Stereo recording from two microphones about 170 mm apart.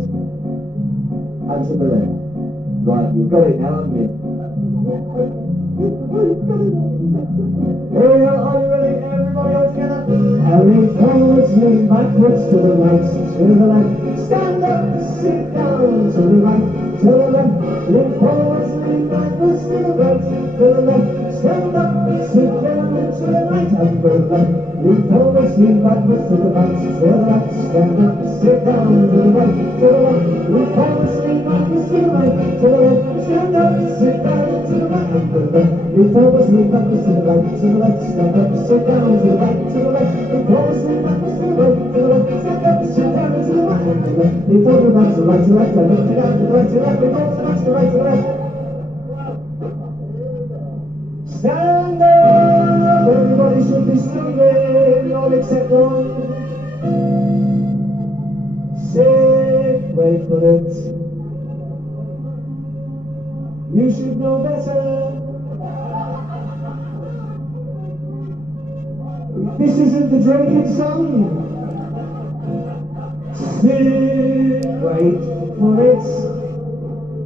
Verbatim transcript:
And to the left. Right, you've got it now, haven't you? Here, are you ready? Everybody all together? And we forwards, lean backwards, to the right, to the left. Stand up, sit down, to the right, to the left. Lean forwards, lean backwards, to the right, to the left. Stand up, sit down, to the right, and go left. Lean forwards, lean backwards, to the right, to the left. Stand up, sit down, to the right, to the left. Lean forwards, lean backwards, to the right, to the left. Stand up, sit down, to the right, and go left. Lean forwards, lean backwards, to the right, to the left. Stand up, sit down, to the right, to the left. Lean forwards, lean backwards, to the right, to the left. Stand up, sit down, to the right, and go left. Lean forwards, back to the right, to the left, and lift it out, to the right, to the left. Lean forwards, back to the right, to the left. Stand up! Everybody should be standing, all except one. Sit, wait for it. You should know better. This isn't the drinking song. Sit, wait for it.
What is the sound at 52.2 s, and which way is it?
Music, 50° right (ahead or behind).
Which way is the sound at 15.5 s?
50° right (ahead or behind).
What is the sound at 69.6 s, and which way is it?
Music, 45° right (ahead or behind).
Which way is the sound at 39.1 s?
50° right (ahead or behind).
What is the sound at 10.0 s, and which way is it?
Music, 50° right (ahead or behind).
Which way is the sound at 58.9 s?
50° right (ahead or behind).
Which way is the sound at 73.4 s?
50° right (ahead or behind).